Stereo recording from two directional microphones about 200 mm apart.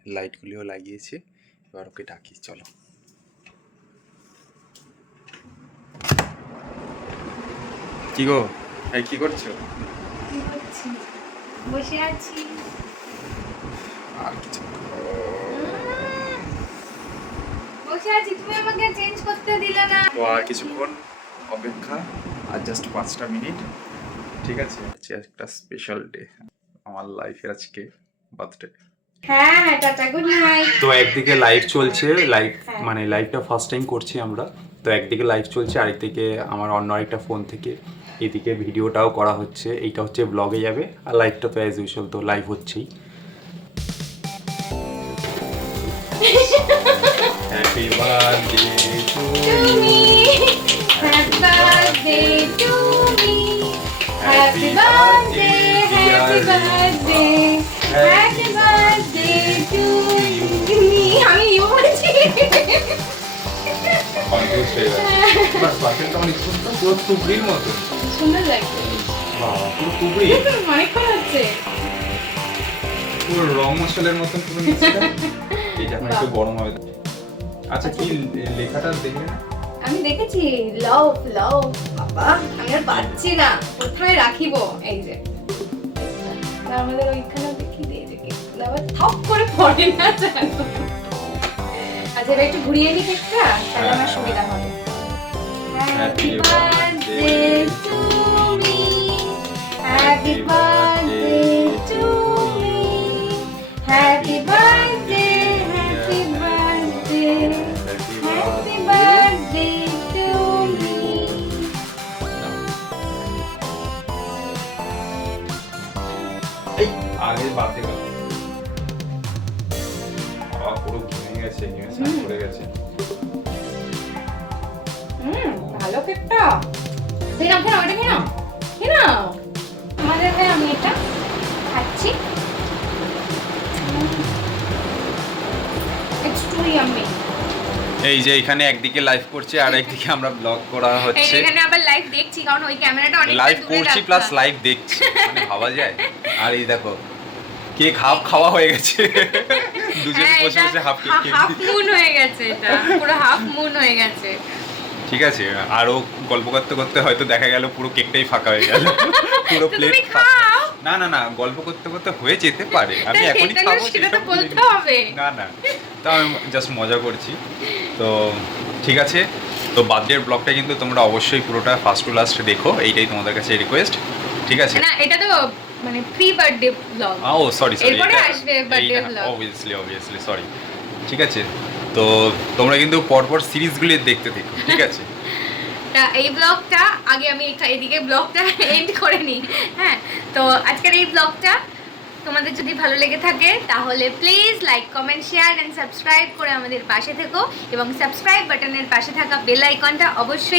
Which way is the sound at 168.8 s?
Centre (ahead or behind).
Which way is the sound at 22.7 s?
Centre (ahead or behind).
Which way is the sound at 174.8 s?
20° right (ahead or behind).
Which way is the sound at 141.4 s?
10° right (ahead or behind).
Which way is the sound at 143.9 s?
Centre (ahead or behind).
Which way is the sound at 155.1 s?
5° left (ahead or behind).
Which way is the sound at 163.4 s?
15° right (ahead or behind).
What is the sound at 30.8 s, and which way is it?
Speech, centre (ahead or behind).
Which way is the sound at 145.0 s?
15° right (ahead or behind).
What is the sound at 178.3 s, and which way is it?
A woman's voice, 20° right (ahead or behind).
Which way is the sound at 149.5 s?
15° right (ahead or behind).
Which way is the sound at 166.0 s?
Centre (ahead or behind).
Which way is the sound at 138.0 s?
Centre (ahead or behind).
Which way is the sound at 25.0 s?
5° right (ahead or behind).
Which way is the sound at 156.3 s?
Centre (ahead or behind).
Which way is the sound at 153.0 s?
15° right (ahead or behind).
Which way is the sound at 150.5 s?
5° left (ahead or behind).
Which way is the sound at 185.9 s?
20° right (ahead or behind).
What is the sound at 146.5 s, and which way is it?
A man's voice, 15° left (ahead or behind).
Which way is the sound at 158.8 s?
15° right (ahead or behind).